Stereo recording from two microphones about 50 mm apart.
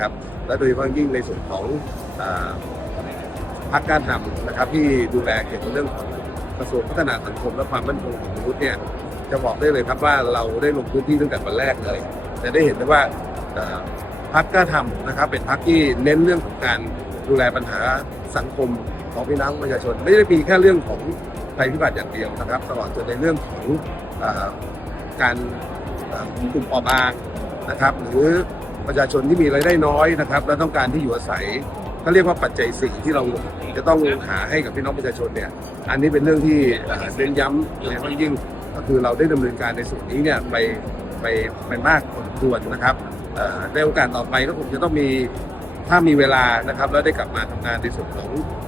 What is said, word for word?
ครับและโดยเฉพาะยิ่งในส่วนของพรรคกล้าทำนะครับที่ดูแลเกี่ยวกับเรื่องของกระทรวงพัฒนาสังคมและความมั่นคงของมนุษย์เนี่ยจะบอกได้เลยครับว่าเราได้ลงพื้นที่ตั้งแต่วันแรกเลยจะได้เห็นได้ว่าพรรคกล้าทำนะครับเป็นพรรคที่เน้นเรื่องของการดูแลปัญหาสังคมของพี่น้องประชาชนไม่ได้มีแค่เรื่องของภัยพิบัติอย่างเดียวนะครับตลอดจนในเรื่องของการกลุ่มเปราะบางนะครับหรือประชาชนที่มีรายได้น้อยนะครับและต้องการที่อยู่อาศัยเขาเรียกว่าปัจจัยสี่ที่เราจะต้องหาให้กับพี่น้องประชาชนเนี่ยอันนี้เป็นเรื่องที่เน้นย้ำเลยว่ายิ่งก็คือเราได้ดำเนินการในส่วนนี้เนี่ยไปไปไปมากพอสมควรนะครับในโอกาสต่อไปก็คงจะต้องมีถ้ามีเวลานะครับแล้วได้กลับมาทำงานในส่วนของ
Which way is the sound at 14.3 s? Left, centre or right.
Right.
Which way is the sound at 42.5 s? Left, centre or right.
Right.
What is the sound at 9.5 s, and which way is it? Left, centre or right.
Speech, right.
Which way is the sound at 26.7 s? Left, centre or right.
Right.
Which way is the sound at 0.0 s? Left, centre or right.
Right.